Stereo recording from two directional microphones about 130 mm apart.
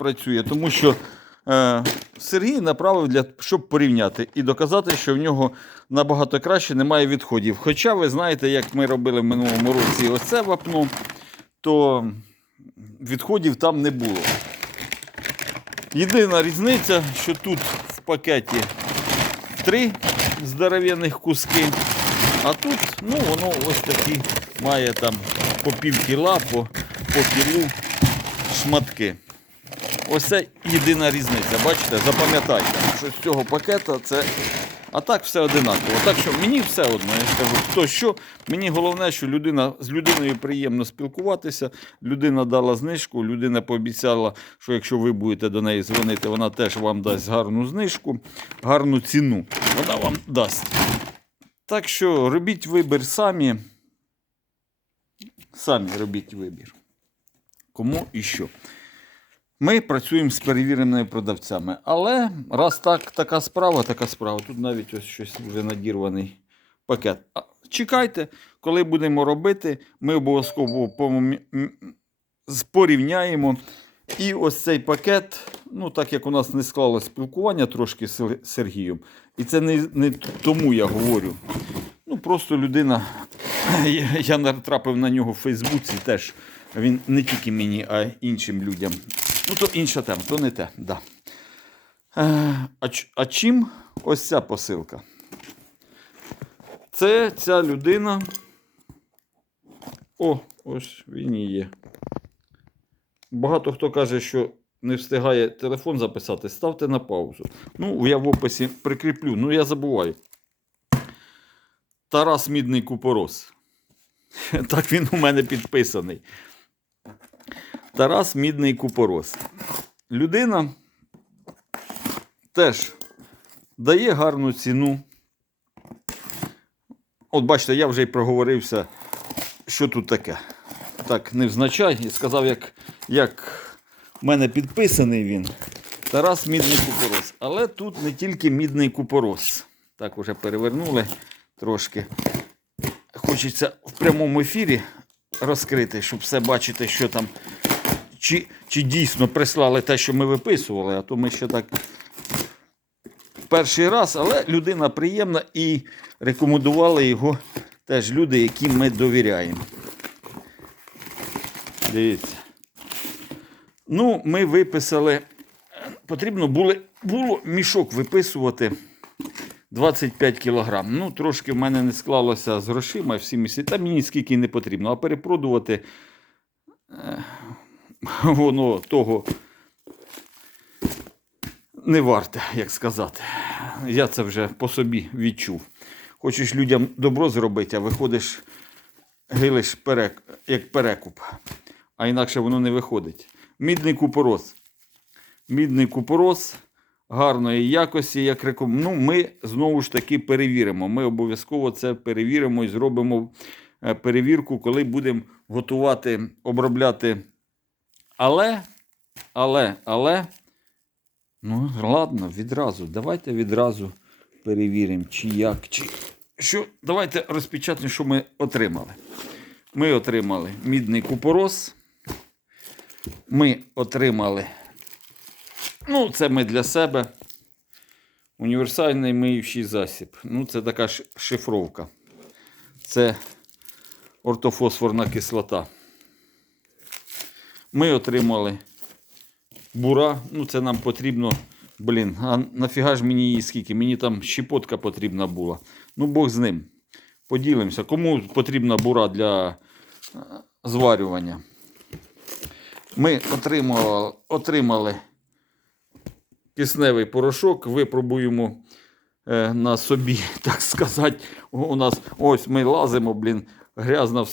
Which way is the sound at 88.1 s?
20° right (ahead or behind).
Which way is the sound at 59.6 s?
20° right (ahead or behind).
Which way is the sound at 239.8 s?
Centre (ahead or behind).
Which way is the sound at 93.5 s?
30° right (ahead or behind).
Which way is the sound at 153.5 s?
30° right (ahead or behind).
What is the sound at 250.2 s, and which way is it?
Speech, 30° right (ahead or behind).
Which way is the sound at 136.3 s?
40° right (ahead or behind).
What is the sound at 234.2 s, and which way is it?
Speech, 25° right (ahead or behind).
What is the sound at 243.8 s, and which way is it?
Speech, 5° right (ahead or behind).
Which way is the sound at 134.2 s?
75° right (ahead or behind).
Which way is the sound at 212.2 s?
30° right (ahead or behind).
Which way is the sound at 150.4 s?
40° right (ahead or behind).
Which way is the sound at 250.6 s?
40° right (ahead or behind).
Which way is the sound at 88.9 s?
65° right (ahead or behind).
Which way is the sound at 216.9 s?
5° right (ahead or behind).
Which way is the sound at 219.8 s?
15° right (ahead or behind).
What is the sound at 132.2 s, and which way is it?
Speech, 40° right (ahead or behind).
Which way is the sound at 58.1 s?
10° right (ahead or behind).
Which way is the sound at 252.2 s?
55° right (ahead or behind).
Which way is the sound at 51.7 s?
Centre (ahead or behind).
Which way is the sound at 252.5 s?
40° right (ahead or behind).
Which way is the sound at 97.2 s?
10° right (ahead or behind).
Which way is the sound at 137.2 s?
50° right (ahead or behind).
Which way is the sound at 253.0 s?
30° right (ahead or behind).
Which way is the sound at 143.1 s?
25° right (ahead or behind).